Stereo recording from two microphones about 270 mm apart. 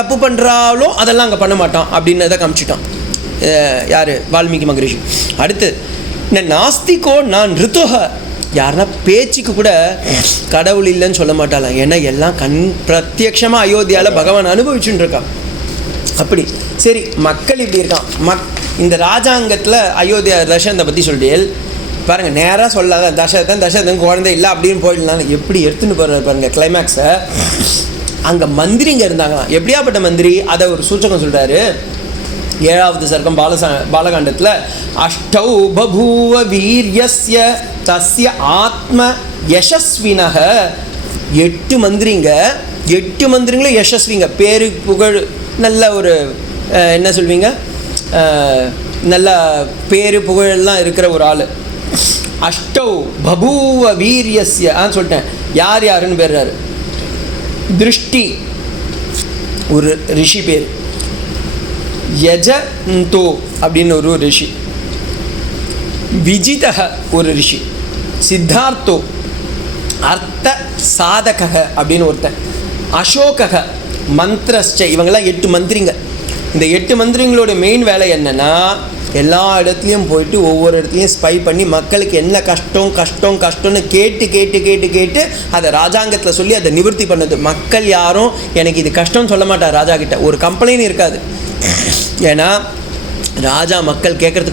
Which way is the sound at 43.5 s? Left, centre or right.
Right.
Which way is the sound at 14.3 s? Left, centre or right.
Right.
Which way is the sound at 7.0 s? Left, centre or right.
Right.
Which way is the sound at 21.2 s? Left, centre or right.
Right.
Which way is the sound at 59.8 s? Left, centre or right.
Right.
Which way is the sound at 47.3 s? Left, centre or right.
Right.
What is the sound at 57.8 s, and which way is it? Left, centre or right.
A man's voice, right.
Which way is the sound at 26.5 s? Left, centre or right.
Right.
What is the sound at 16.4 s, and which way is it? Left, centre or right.
A woman's voice, centre.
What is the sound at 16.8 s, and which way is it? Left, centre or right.
A man's voice, right.